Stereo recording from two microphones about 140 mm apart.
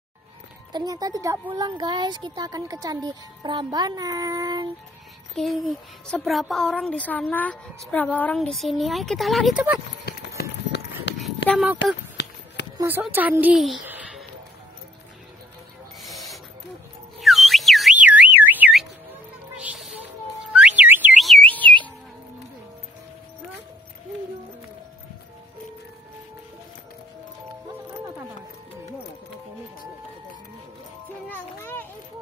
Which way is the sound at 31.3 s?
15° left (ahead or behind).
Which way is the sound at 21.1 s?
Centre (ahead or behind).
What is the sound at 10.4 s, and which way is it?
Speech, 90° left.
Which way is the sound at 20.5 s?
10° right (ahead or behind).